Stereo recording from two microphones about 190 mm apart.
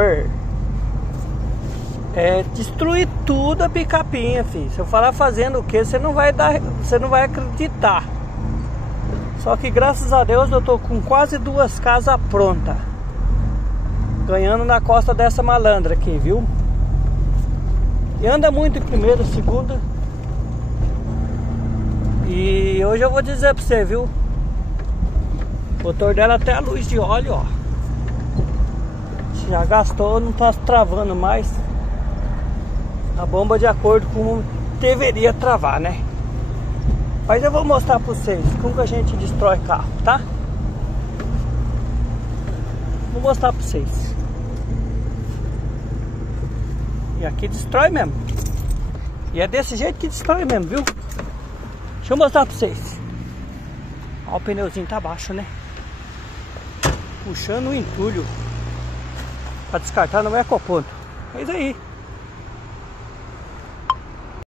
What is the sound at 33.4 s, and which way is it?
Speech, 25° right (ahead or behind).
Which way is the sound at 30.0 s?
10° right (ahead or behind).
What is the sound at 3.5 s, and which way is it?
Speech, 55° right (ahead or behind).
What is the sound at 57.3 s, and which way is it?
Speech, 15° left (ahead or behind).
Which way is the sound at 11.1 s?
45° right (ahead or behind).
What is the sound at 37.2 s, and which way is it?
Speech, 20° right (ahead or behind).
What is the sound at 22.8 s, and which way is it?
Speech, 60° right (ahead or behind).